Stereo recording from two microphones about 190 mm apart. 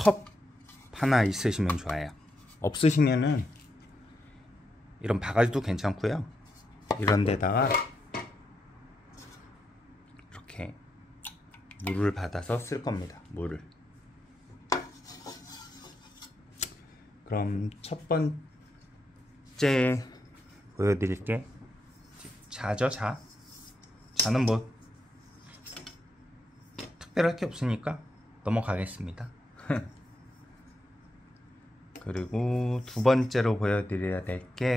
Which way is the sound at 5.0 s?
5° right (ahead or behind).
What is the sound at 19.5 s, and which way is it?
Speech, 5° left (ahead or behind).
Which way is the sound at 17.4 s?
35° left (ahead or behind).